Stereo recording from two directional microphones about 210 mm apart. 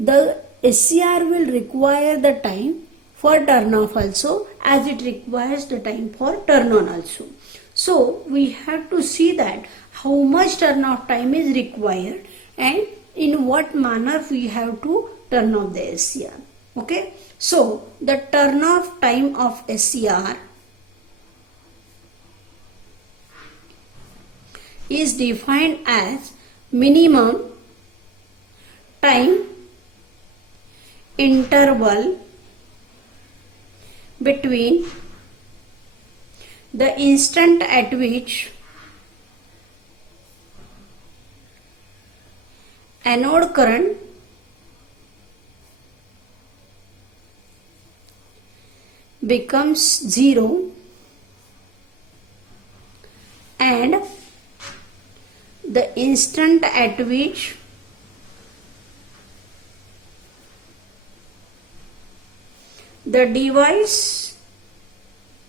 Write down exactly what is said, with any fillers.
the S C R will require the time for turn off also, as it requires the time for turn on also. So we have to see that how much turn off time is required and in what manner we have to turn off the S C R. Okay, so the turn off time of S C R is defined as minimum time interval between the instant at which anode current becomes zero and the instant at which the device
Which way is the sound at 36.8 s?
50° right (ahead or behind).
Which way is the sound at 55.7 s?
40° right (ahead or behind).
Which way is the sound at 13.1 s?
35° right (ahead or behind).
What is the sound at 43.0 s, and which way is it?
A woman's voice, 40° right (ahead or behind).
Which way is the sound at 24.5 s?
45° right (ahead or behind).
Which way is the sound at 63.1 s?
45° right (ahead or behind).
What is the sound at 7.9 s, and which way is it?
A woman's voice, 45° right (ahead or behind).